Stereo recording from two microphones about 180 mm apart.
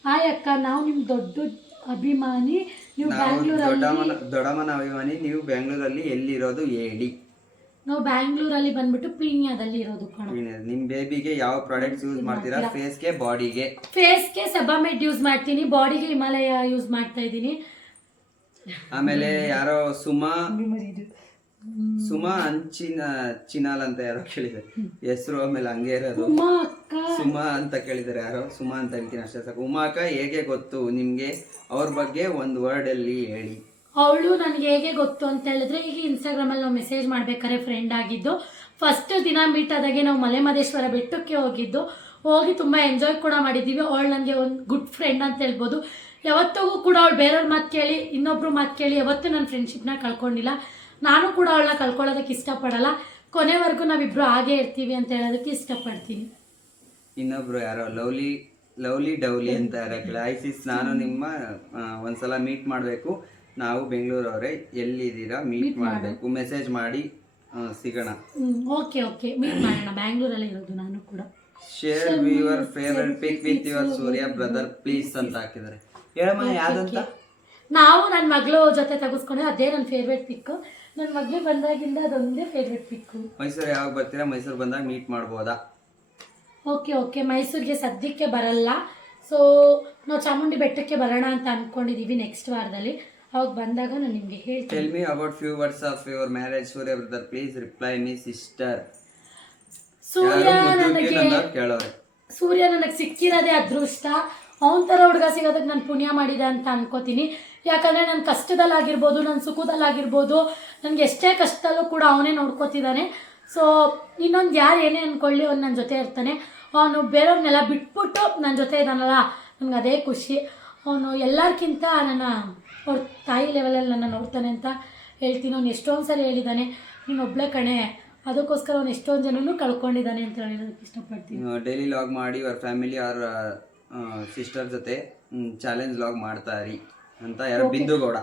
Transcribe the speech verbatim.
Hi ಅಕ್ಕ, ನಾವು ನಿಮ್ಮ ದೊಡ್ಡ ಅಭಿಮಾನಿ. ನೀವು ಬ್ಯಾಂಗ್ಳೂರಲ್ಲಿ ದೊಡ್ಡಮ್ಮನ ಅಭಿಮಾನಿ. ನೀವು ಬ್ಯಾಂಗ್ಳೂರಲ್ಲಿ ಎಲ್ಲಿರೋದು ಹೇಳಿ? ನಾವು ಬ್ಯಾಂಗ್ಳೂರಲ್ಲಿ ಬಂದ್ಬಿಟ್ಟು ಪೀಣ್ಯದಲ್ಲಿ ಇರೋದು ಕಣ. ನಿಮ್ಮ ಬೇಬಿಗೆ ಯಾವ ಪ್ರಾಡಕ್ಟ್ಸ್ ಯೂಸ್ ಮಾಡ್ತೀರಾ? ಫೇಸ್ಗೆ, ಬಾಡಿಗೆ? ಫೇಸ್ಗೆ ಸೆಬಾಮೆಡ್ ಯೂಸ್ ಮಾಡ್ತೀನಿ, ಬಾಡಿಗೆ ಹಿಮಾಲಯ ಯೂಸ್ ಮಾಡ್ತಾ ಇದ್ದೀನಿ. ಆಮೇಲೆ ಯಾರೋ ಸುಮಾ ಸುಮಾ ಅಂಚಿನ ಚಿನಾಲ್ ಅಂತ ಯಾರೋ ಕೇಳಿದ್ದಾರೆ ಹೆಸರು. ಆಮೇಲೆ ಹಂಗೆ ಇರೋದು ಸುಮಾ ಅಂತ ಕೇಳಿದ್ದಾರೆ ಯಾರೋ. ಸುಮಾ ಅಂತ ಹೇಳ್ತೀನಿ ಅಷ್ಟೇ ಸಾಕು. ಉಮಾ ಅಕ್ಕ ಹೇಗೆ ಗೊತ್ತು ನಿಮ್ಗೆ? ಅವ್ರ ಬಗ್ಗೆ ಒಂದು ವರ್ಡ್ ಅಲ್ಲಿ ಹೇಳಿ. ಅವಳು ನನಗೆ ಹೇಗೆ ಗೊತ್ತು ಅಂತ ಹೇಳಿದ್ರೆ, ಈಗ ಇನ್ಸ್ಟಾಗ್ರಾಮಲ್ಲಿ ನಾವು ಮೆಸೇಜ್ ಮಾಡ್ಬೇಕಾದ್ರೆ ಫ್ರೆಂಡ್ ಆಗಿದ್ದು. ಫಸ್ಟ್ ದಿನ ಮೀಟ್ ಆದಾಗೆ ನಾವು ಮಲೆ ಮಹದೇಶ್ವರ ಬೆಟ್ಟಕ್ಕೆ ಹೋಗಿದ್ದು. ಹೋಗಿ ತುಂಬ ಎಂಜಾಯ್ ಕೂಡ ಮಾಡಿದ್ದೀವಿ. ಅವಳು ನನಗೆ ಒಂದು ಗುಡ್ ಫ್ರೆಂಡ್ ಅಂತ ಹೇಳ್ಬೋದು. ಯಾವತ್ತಿಗೂ ಕೂಡ ಅವಳು ಬೇರೆಯವ್ರ ಮಾತು ಕೇಳಿ ಇನ್ನೊಬ್ರು ಮಾತು ಕೇಳಿ ಯಾವತ್ತೂ ನನ್ನ ಫ್ರೆಂಡ್ಶಿಪ್ನ ಕಳ್ಕೊಂಡಿಲ್ಲ. ನಾನು ಕೂಡ ಅವಳನ್ನ ಕಳ್ಕೊಳ್ಳೋದಕ್ಕೆ ಇಷ್ಟಪಡಲ್ಲ. ಕೊನೆವರೆಗೂ ನಾವಿಬ್ರು ಹಾಗೆ ಇರ್ತೀವಿ ಅಂತ ಹೇಳೋದಕ್ಕೆ ಇಷ್ಟಪಡ್ತೀನಿ. ಇನ್ನೊಬ್ರು ಯಾರೋ ಲವ್ಲಿ ಲವ್ಲಿ ಡವ್ಲಿ ಅಂತ ಯಾರಲ್ಲ. ಐಸಿಸ್, ನಾನು ನಿಮ್ಮ ಒಂದ್ಸಲ ಮೀಟ್ ಮಾಡಬೇಕು. ನಾವು ಬೆಂಗಳೂರವರೇ, ಎಲ್ಲಿದ್ದೀರಾ? ಮೀಟ್ ಮಾಡಬೇಕು, ಮೆಸೇಜ್ ಮಾಡಿ ಸಿಗೋಣ. ಓಕೆ ಓಕೆ, ಮೀಟ್ ಮಾಡೋಣ. ಬ್ಯಾಂಗ್ಳೂರಲ್ಲಿ ಇರೋದು ನಾನು ಕೂಡ. Share your favourite pick with your Surya brother please ಅಂತ ಹಾಕಿದ್ದಾರೆ. ಹೇಳಮ್ಮ ಯಾವ್ದಂತ? ನಾವು ನನ್ನ ಮಗಳು ಜೊತೆ ತೆಗೆಸ್ಕೊಂಡೆ, ಅದೇ ನನ್ನ ಫೇವ್ರೇಟ್ ಪಿಕ್. ನನ್ನ ಮಗಳು ಬಂದಾಗಿಂದ ಅದೊಂದೇ ಫೇವ್ರೇಟ್ ಪಿಕ್. ಮೈಸೂರು ಯಾವಾಗ ಬರ್ತೀರಾ? ಮೈಸೂರು ಬಂದಾಗ ಮೀಟ್ ಮಾಡ್ಬೋದಾ? ಓಕೆ ಓಕೆ, ಮೈಸೂರಿಗೆ ಸದ್ಯಕ್ಕೆ ಬರಲ್ಲ. ಸೊ ನಾವು ಚಾಮುಂಡಿ ಬೆಟ್ಟಕ್ಕೆ ಬರೋಣ ಅಂತ ಅನ್ಕೊಂಡಿದೀವಿ ನೆಕ್ಸ್ಟ್ ವಾರದಲ್ಲಿ. ಅವಾಗ ಬಂದಾಗ ನಾನು ನಿಮಗೆ ಹೇಳ್ತೀನಿ. Tell me about few words of your marriage Surya brother please reply me sister. ಸೂರ್ಯ ನನಗೆ ಸೂರ್ಯ ನನಗೆ ಸಿಕ್ಕಿರೋದೇ ಅದೃಷ್ಟ. ಅವನ ಥರ ಹುಡುಗ ಸಿಗೋದಕ್ಕೆ ನಾನು ಪುಣ್ಯ ಮಾಡಿದೆ ಅಂತ ಅನ್ಕೋತೀನಿ. ಯಾಕಂದರೆ ನನ್ನ ಕಷ್ಟದಲ್ಲಾಗಿರ್ಬೋದು, ನನ್ನ ಸುಖದಲ್ಲಾಗಿರ್ಬೋದು, ನನಗೆ ಎಷ್ಟೇ ಕಷ್ಟದಲ್ಲೂ ಕೂಡ ಅವನೇ ನೋಡ್ಕೋತಿದ್ದಾನೆ. ಸೊ ಇನ್ನೊಂದು ಯಾರು ಏನೇ ಅಂದ್ಕೊಳ್ಳಿ, ಅವ್ನು ನನ್ನ ಜೊತೆ ಇರ್ತಾನೆ. ಅವನು ಬೇರೆಯವ್ರನ್ನೆಲ್ಲ ಬಿಟ್ಬಿಟ್ಟು ನನ್ನ ಜೊತೆ ಇದ್ದಾನಲ್ಲ, ನನಗೆ ಅದೇ ಖುಷಿ. ಅವನು ಎಲ್ಲರಿಗಿಂತ ನನ್ನ ಅವ್ರ ತಾಯಿ ಲೆವೆಲಲ್ಲಿ ನನ್ನ ನೋಡ್ತಾನೆ ಅಂತ ಹೇಳ್ತೀನಿ. ಅವ್ನು ಎಷ್ಟೊಂದು ಸರಿ ಹೇಳಿದ್ದಾನೆ, ನೀನು ಒಬ್ಬಳೆ ಕಣೆ, ಅದಕ್ಕೋಸ್ಕರ ಅವ್ನು ಎಷ್ಟೊಂದು ಜನನೂ ಕಳ್ಕೊಂಡಿದ್ದಾನೆ ಅಂತ ಹೇಳೋದಕ್ಕೆ ಇಷ್ಟಪಡ್ತೀನಿ. ಡೈಲಿ ಲಾಗ್ ಮಾಡಿ ಅವ್ರ ಫ್ಯಾಮಿಲಿ ಅವ್ರ ಸಿಸ್ಟರ್ ಜೊತೆ ಚಾಲೆಂಜ್ ಲಾಗ್ ಮಾಡ್ತಾ ಇರಿ ಅಂತ ಯಾರು ಬಿಂದು ಗೌಡ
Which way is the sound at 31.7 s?
Centre (ahead or behind).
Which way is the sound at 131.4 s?
Centre (ahead or behind).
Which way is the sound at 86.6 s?
5° left (ahead or behind).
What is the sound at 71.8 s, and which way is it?
A man's voice, centre (ahead or behind).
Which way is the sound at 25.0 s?
Centre (ahead or behind).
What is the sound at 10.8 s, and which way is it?
A man's voice, centre (ahead or behind).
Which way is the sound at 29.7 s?
Centre (ahead or behind).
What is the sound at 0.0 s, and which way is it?
A woman's voice, 5° left (ahead or behind).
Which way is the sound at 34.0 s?
10° left (ahead or behind).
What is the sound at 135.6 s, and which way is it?
Speech, centre (ahead or behind).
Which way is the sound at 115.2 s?
10° left (ahead or behind).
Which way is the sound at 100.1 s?
10° left (ahead or behind).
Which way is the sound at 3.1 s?
Centre (ahead or behind).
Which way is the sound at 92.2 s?
15° left (ahead or behind).